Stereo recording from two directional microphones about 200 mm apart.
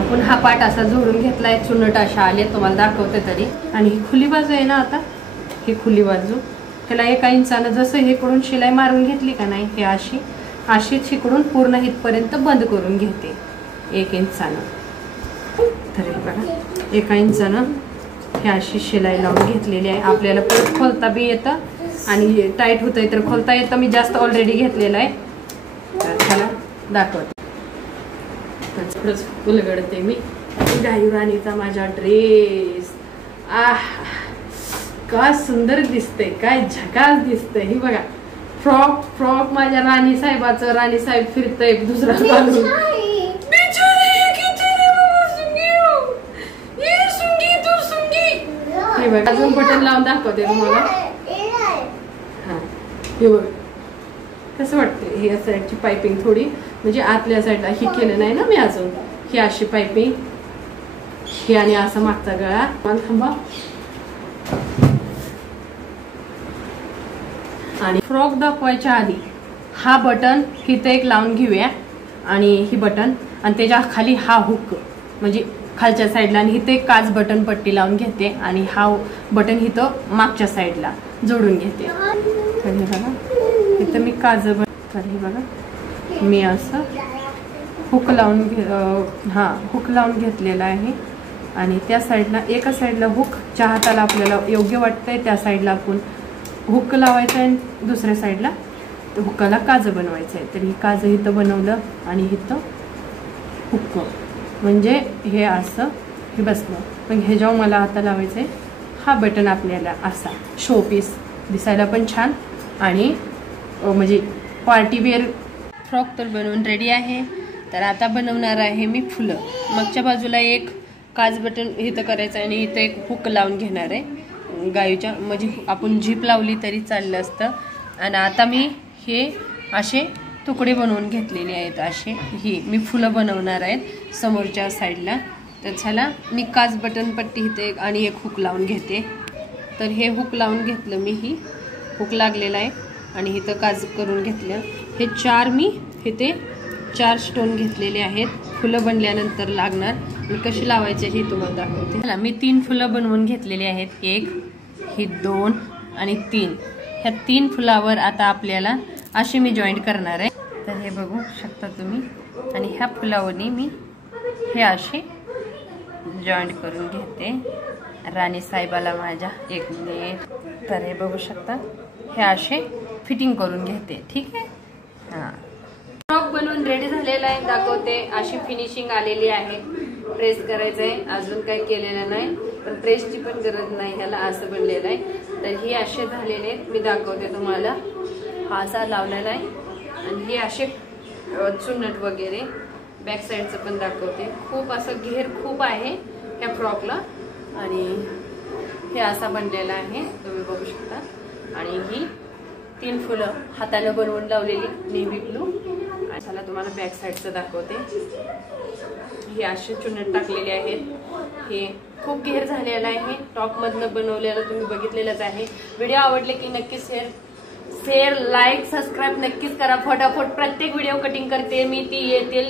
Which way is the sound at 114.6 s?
5° right (ahead or behind).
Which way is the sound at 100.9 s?
5° right (ahead or behind).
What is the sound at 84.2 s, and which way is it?
A woman's voice, 10° right (ahead or behind).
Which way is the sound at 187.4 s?
5° left (ahead or behind).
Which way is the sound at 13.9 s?
Centre (ahead or behind).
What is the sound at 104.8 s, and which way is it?
Speech, 5° right (ahead or behind).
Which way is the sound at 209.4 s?
5° left (ahead or behind).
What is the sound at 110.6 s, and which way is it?
Speech, 5° right (ahead or behind).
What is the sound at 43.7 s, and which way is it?
Female singing, centre (ahead or behind).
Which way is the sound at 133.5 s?
Centre (ahead or behind).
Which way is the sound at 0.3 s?
5° left (ahead or behind).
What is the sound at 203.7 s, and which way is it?
A woman's voice, 10° left (ahead or behind).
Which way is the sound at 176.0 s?
5° left (ahead or behind).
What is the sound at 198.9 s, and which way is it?
A woman's voice, 10° left (ahead or behind).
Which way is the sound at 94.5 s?
5° right (ahead or behind).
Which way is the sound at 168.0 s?
10° left (ahead or behind).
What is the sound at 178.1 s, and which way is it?
A woman's voice, 5° left (ahead or behind).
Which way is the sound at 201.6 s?
5° left (ahead or behind).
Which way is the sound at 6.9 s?
Centre (ahead or behind).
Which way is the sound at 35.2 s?
5° right (ahead or behind).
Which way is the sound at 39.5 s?
5° right (ahead or behind).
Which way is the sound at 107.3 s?
5° right (ahead or behind).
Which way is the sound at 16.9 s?
Centre (ahead or behind).